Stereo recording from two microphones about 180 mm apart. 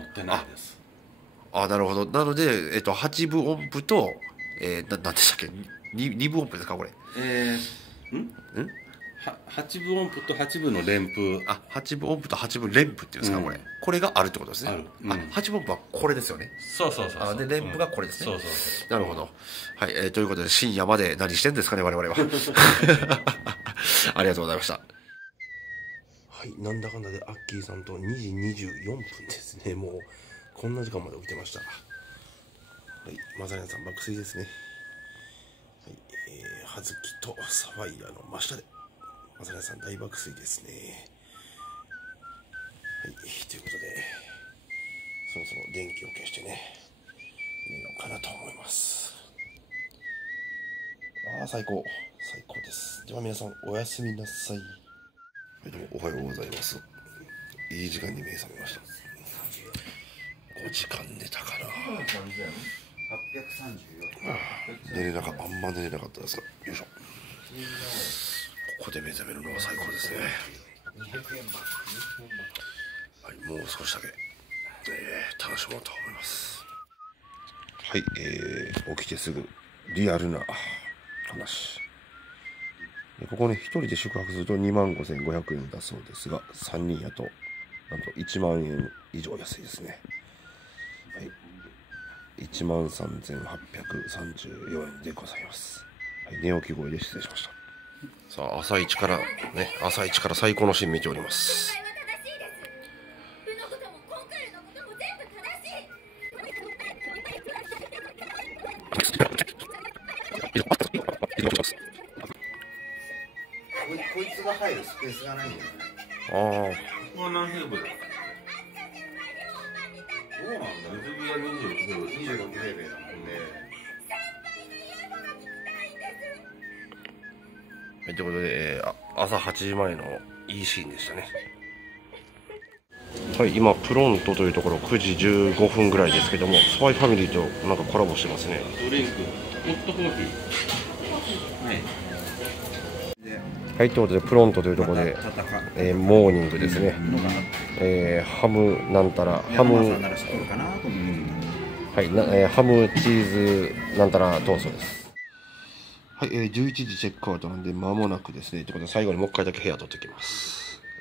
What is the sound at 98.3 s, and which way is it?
Speech, 5° right (ahead or behind).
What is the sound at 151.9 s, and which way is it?
Speech, 5° left (ahead or behind).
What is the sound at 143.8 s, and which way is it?
Speech, centre (ahead or behind).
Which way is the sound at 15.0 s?
5° right (ahead or behind).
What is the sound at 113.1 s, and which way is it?
Music, centre (ahead or behind).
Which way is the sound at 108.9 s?
10° left (ahead or behind).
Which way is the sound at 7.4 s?
10° left (ahead or behind).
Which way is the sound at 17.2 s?
10° right (ahead or behind).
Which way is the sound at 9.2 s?
75° left (ahead or behind).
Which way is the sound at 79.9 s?
Centre (ahead or behind).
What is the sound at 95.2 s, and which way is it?
Speech, centre (ahead or behind).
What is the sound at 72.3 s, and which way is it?
Speech, centre (ahead or behind).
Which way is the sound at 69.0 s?
5° right (ahead or behind).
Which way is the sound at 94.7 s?
15° right (ahead or behind).